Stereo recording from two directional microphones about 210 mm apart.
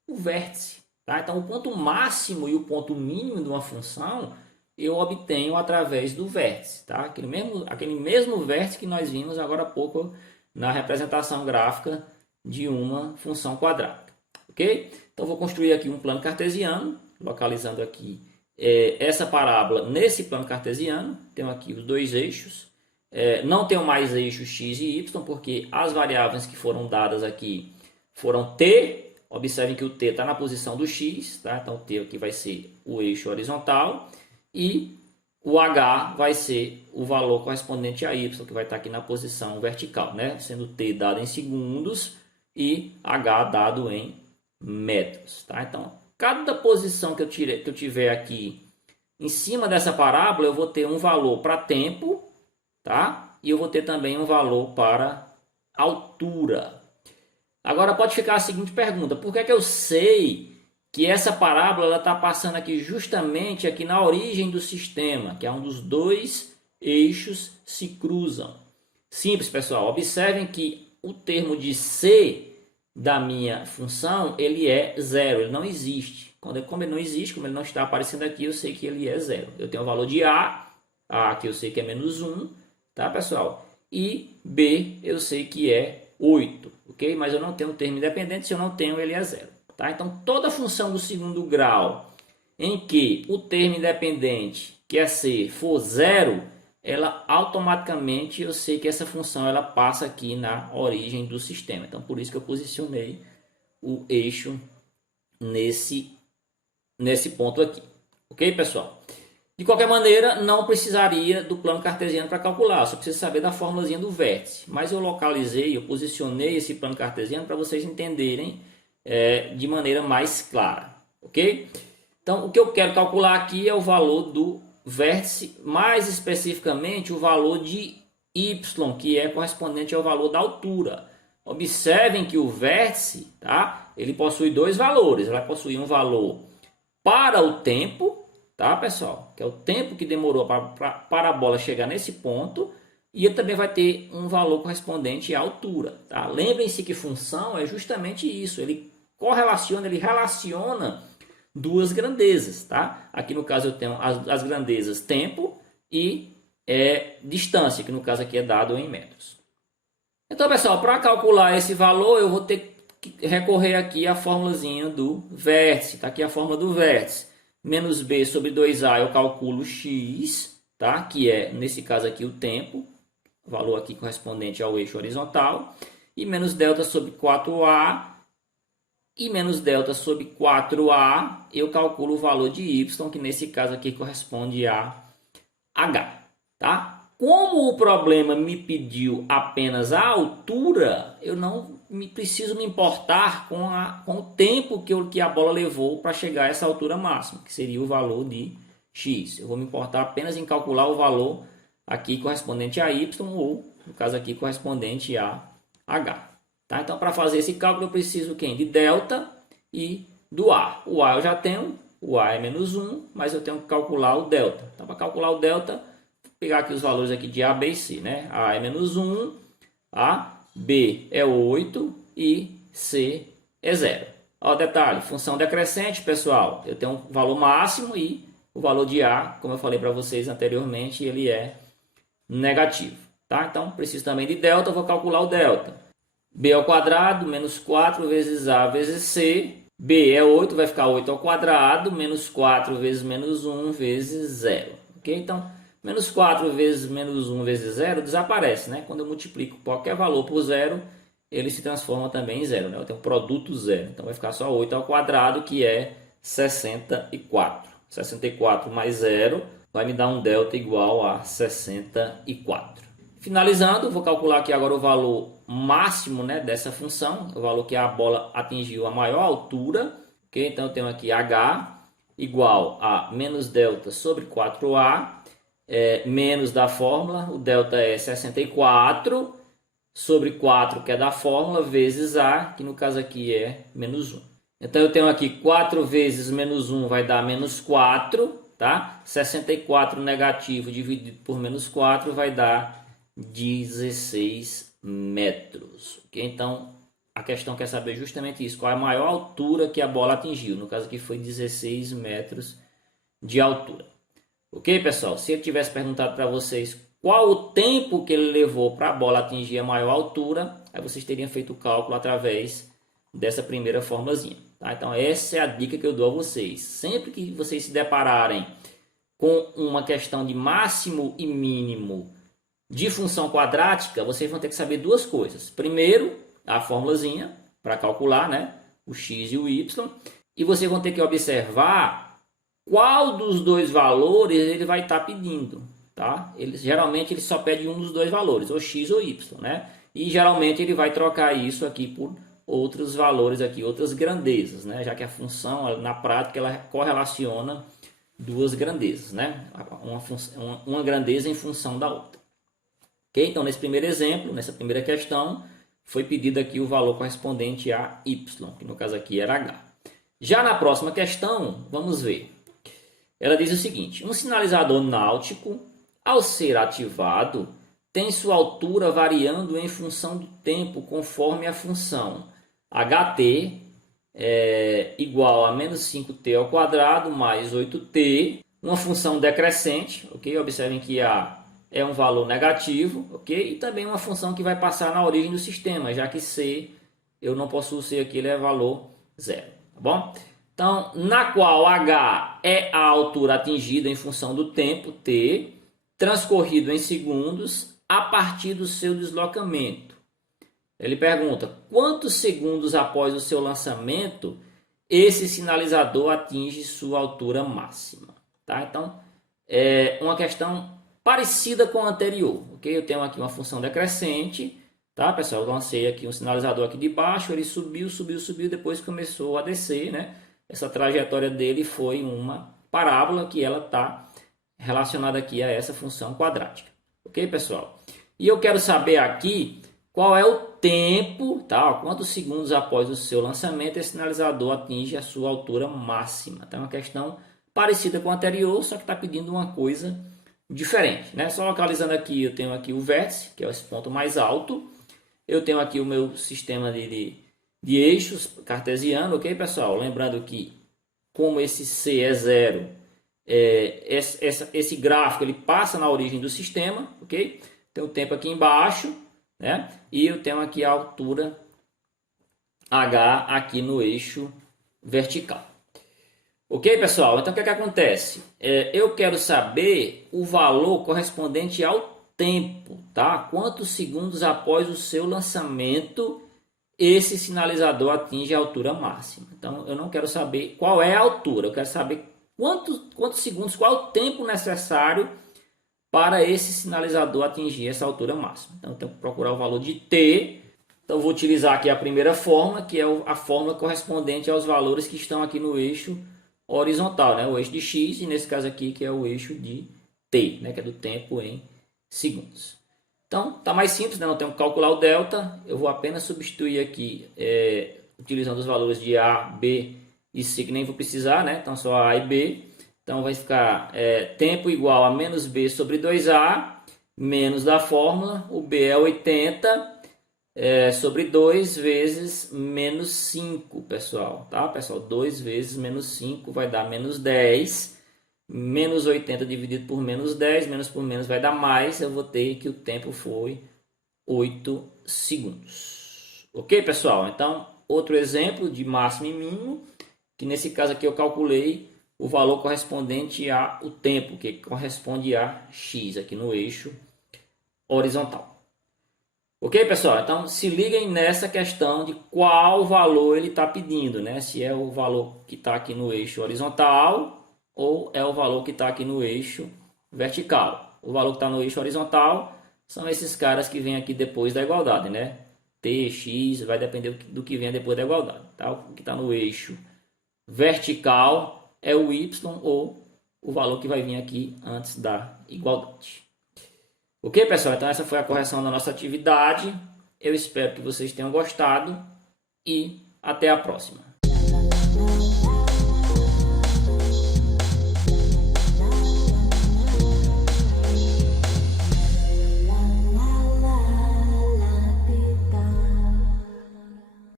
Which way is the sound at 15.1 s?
50° right (ahead or behind).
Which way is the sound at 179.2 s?
50° right (ahead or behind).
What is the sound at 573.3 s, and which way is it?
Speech, 45° right (ahead or behind).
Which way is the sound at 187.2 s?
45° right (ahead or behind).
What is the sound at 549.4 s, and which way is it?
Speech, 45° right (ahead or behind).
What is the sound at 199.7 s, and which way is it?
Speech, 45° right (ahead or behind).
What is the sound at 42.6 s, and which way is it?
Speech, 45° right (ahead or behind).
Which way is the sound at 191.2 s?
45° right (ahead or behind).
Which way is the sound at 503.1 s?
50° right (ahead or behind).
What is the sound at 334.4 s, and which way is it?
Speech, 45° right (ahead or behind).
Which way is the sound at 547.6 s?
50° right (ahead or behind).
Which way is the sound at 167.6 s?
45° right (ahead or behind).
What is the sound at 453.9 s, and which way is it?
Speech, 45° right (ahead or behind).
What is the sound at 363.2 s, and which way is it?
Speech, 45° right (ahead or behind).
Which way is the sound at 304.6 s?
50° right (ahead or behind).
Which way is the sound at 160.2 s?
50° right (ahead or behind).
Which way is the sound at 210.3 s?
45° right (ahead or behind).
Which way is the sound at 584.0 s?
Centre (ahead or behind).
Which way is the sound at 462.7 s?
50° right (ahead or behind).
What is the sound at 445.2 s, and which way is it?
Speech, 45° right (ahead or behind).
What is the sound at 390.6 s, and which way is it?
Speech, 45° right (ahead or behind).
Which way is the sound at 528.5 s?
45° right (ahead or behind).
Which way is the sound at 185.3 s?
45° right (ahead or behind).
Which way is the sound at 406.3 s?
45° right (ahead or behind).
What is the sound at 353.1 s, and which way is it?
Speech, 45° right (ahead or behind).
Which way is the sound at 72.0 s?
45° right (ahead or behind).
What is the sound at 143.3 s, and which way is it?
Speech, 45° right (ahead or behind).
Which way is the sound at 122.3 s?
50° right (ahead or behind).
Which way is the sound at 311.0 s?
45° right (ahead or behind).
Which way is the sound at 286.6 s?
45° right (ahead or behind).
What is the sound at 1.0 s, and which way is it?
Speech, 45° right (ahead or behind).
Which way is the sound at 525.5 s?
45° right (ahead or behind).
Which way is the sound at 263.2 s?
45° right (ahead or behind).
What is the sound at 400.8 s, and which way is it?
Speech, 45° right (ahead or behind).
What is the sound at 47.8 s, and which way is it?
A man's voice, 45° right (ahead or behind).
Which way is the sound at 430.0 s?
45° right (ahead or behind).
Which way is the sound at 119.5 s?
45° right (ahead or behind).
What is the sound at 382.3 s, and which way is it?
Speech, 45° right (ahead or behind).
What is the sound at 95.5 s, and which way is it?
Speech, 45° right (ahead or behind).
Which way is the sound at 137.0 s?
45° right (ahead or behind).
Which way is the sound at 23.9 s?
45° right (ahead or behind).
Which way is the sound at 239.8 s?
45° right (ahead or behind).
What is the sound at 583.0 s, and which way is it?
Speech, 45° right (ahead or behind).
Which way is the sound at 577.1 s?
45° right (ahead or behind).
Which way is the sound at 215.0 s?
45° right (ahead or behind).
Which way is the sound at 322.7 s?
45° right (ahead or behind).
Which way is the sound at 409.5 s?
45° right (ahead or behind).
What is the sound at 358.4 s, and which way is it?
Speech, 45° right (ahead or behind).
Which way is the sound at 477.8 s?
45° right (ahead or behind).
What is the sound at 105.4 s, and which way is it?
Speech, 45° right (ahead or behind).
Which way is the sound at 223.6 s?
45° right (ahead or behind).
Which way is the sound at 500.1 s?
45° right (ahead or behind).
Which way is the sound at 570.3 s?
45° right (ahead or behind).